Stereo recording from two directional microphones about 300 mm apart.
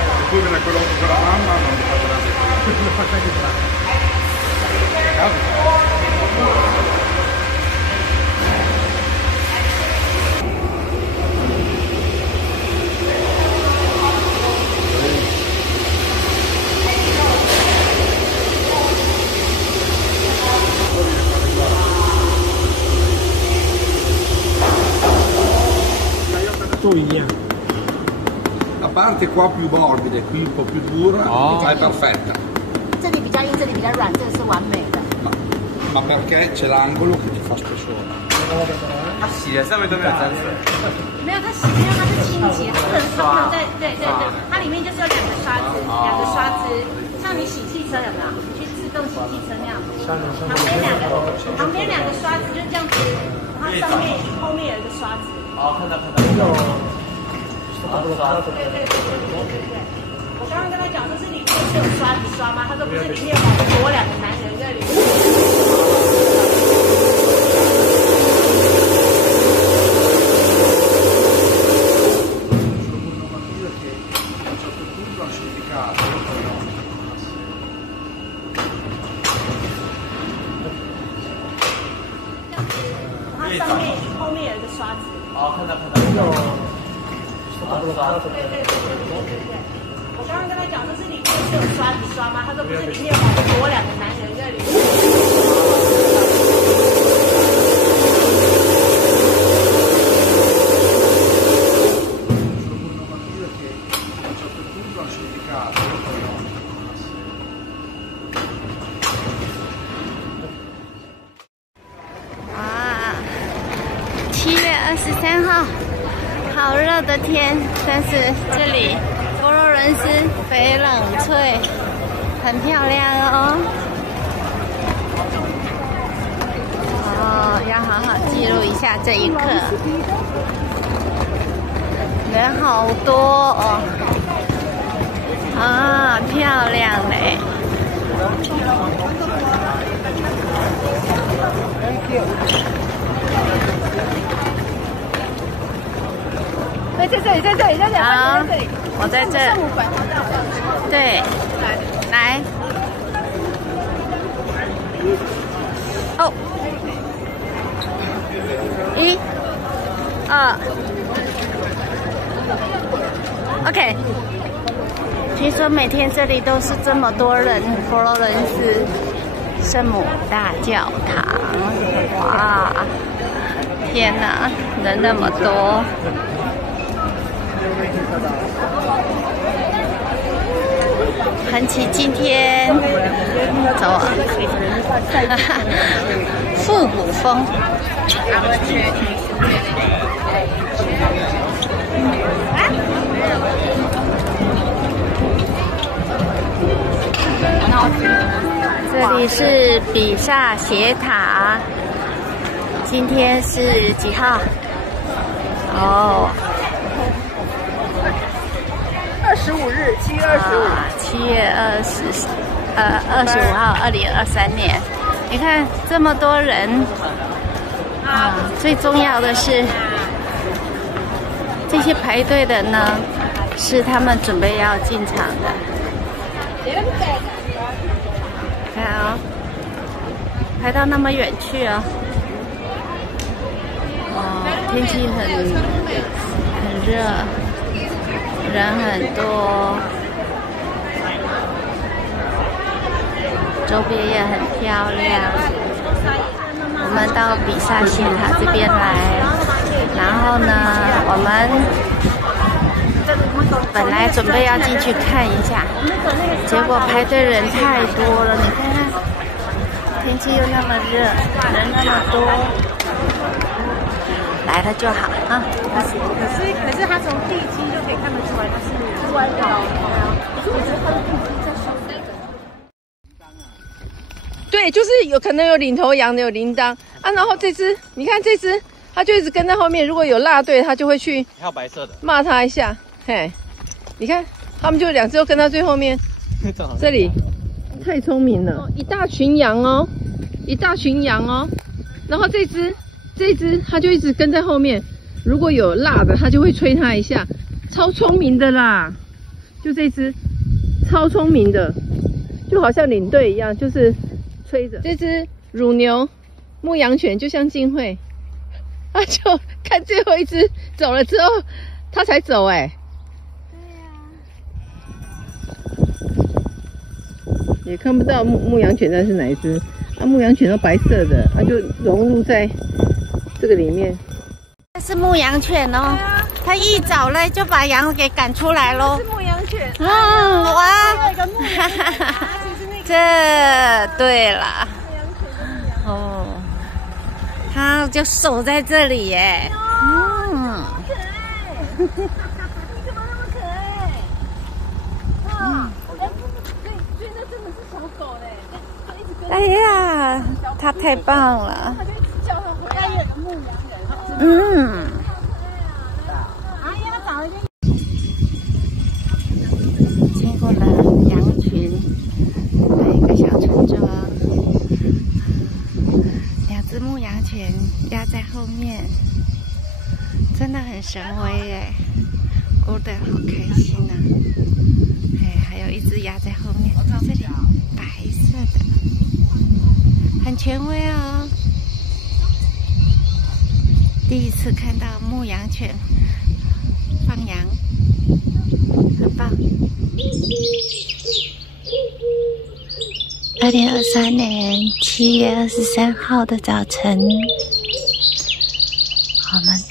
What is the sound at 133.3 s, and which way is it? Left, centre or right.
Speech, centre.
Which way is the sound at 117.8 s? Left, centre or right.
Centre.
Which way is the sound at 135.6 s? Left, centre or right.
Centre.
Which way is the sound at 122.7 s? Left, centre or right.
Centre.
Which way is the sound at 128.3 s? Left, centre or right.
Centre.